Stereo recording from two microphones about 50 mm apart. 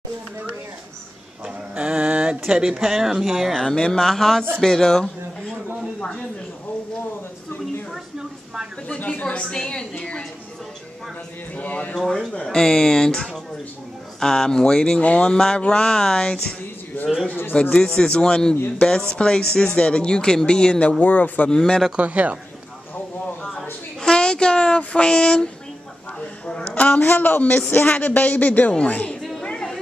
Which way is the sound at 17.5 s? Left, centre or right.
Left.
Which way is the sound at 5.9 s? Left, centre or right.
Left.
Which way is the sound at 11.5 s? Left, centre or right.
Left.